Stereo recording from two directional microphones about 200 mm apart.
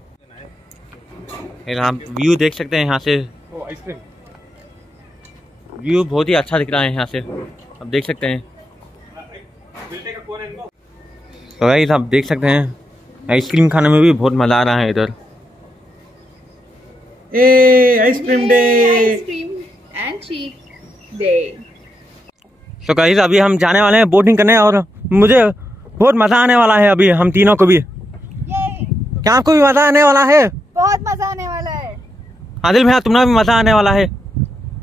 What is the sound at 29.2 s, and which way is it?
A man's voice, 20° right (ahead or behind).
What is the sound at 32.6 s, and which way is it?
Speech, centre (ahead or behind).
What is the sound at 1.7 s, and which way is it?
Speech, centre (ahead or behind).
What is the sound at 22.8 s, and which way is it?
Speech, centre (ahead or behind).